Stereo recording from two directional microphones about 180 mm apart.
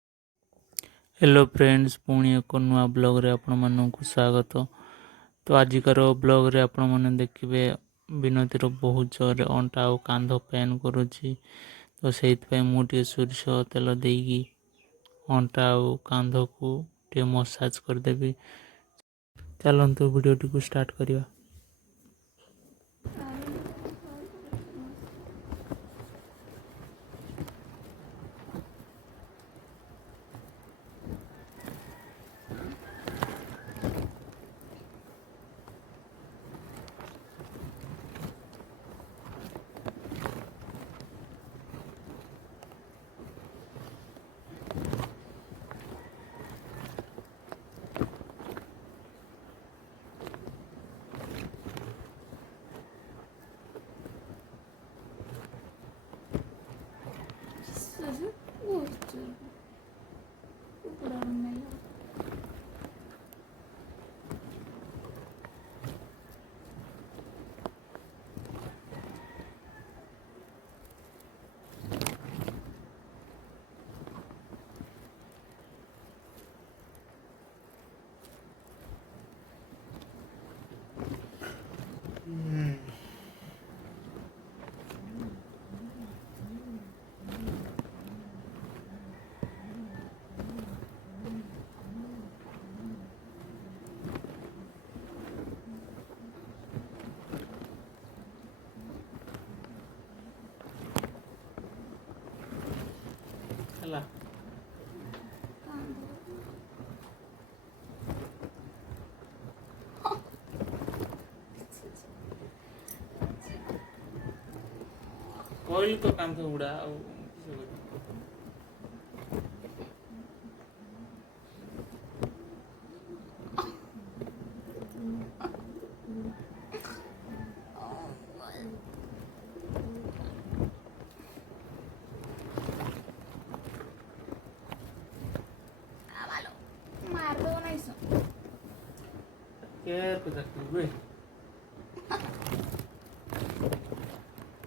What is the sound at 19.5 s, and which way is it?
Speech, 50° right (ahead or behind).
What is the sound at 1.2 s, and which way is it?
Speech, 65° right (ahead or behind).